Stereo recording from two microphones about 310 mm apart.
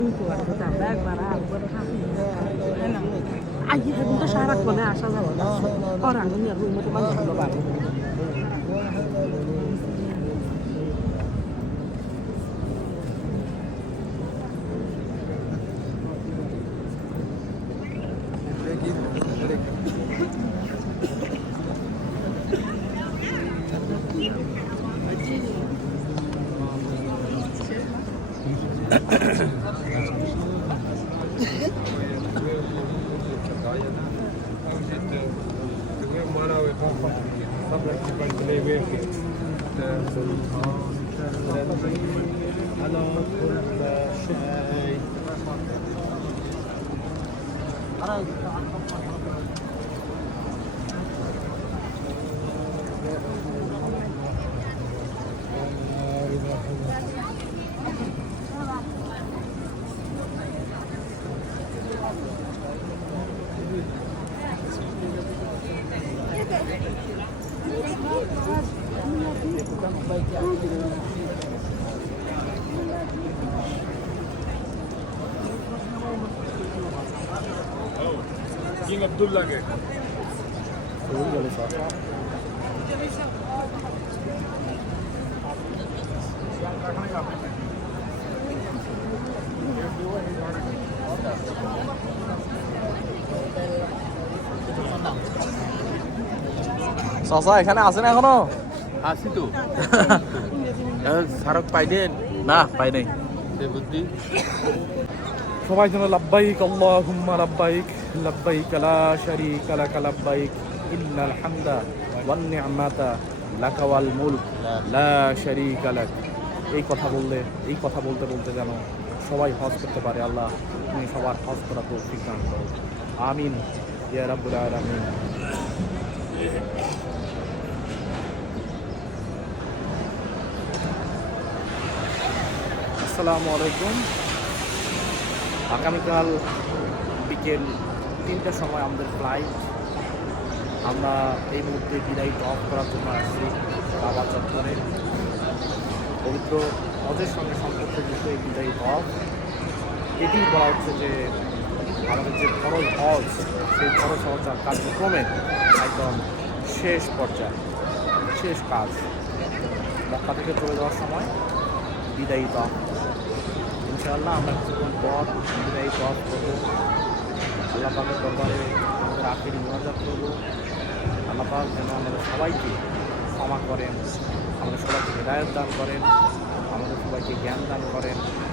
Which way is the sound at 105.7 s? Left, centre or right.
Centre.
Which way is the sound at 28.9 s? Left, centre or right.
Right.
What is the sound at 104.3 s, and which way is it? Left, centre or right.
Speech, right.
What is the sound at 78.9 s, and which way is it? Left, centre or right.
Speech, centre.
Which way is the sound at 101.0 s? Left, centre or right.
Centre.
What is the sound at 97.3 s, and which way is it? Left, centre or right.
Speech, centre.